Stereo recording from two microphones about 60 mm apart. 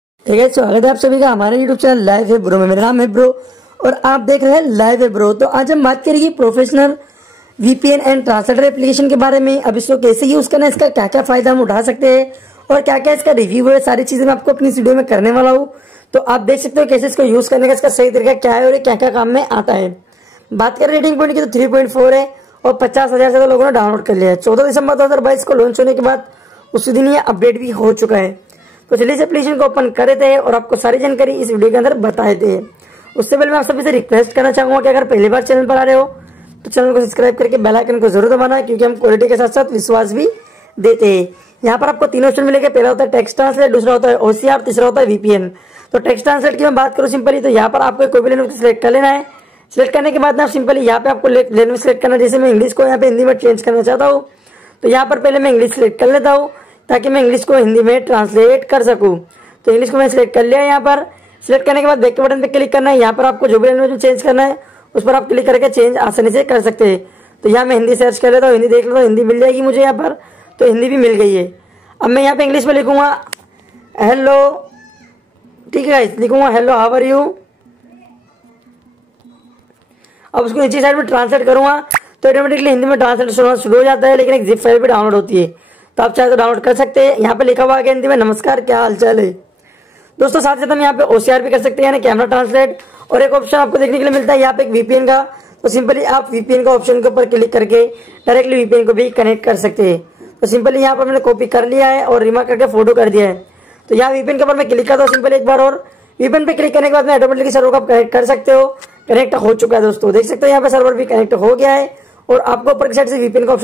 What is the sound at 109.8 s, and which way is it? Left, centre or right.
Speech, right.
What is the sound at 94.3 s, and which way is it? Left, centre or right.
Speech, right.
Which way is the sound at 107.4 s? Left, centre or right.
Right.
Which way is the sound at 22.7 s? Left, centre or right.
Right.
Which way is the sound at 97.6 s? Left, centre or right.
Right.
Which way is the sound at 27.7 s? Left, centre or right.
Right.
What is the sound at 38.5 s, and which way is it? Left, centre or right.
A woman's voice, right.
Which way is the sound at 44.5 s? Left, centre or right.
Centre.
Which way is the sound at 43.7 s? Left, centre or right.
Centre.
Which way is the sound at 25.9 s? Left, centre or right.
Right.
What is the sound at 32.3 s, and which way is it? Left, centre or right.
A woman's voice, right.